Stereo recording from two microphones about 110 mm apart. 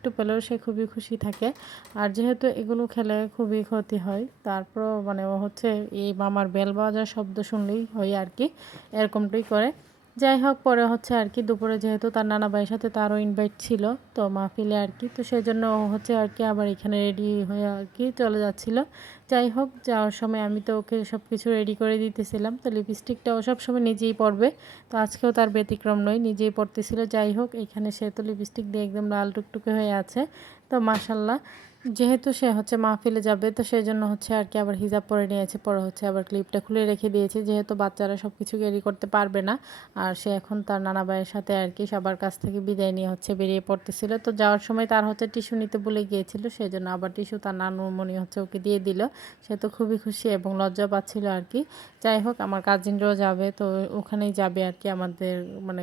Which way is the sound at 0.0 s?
40° right (ahead or behind).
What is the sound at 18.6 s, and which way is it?
A woman's voice, 30° right (ahead or behind).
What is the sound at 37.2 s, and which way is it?
A woman's voice, 40° right (ahead or behind).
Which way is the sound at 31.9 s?
55° right (ahead or behind).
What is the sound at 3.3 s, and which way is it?
A woman's voice, 30° right (ahead or behind).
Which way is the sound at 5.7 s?
55° right (ahead or behind).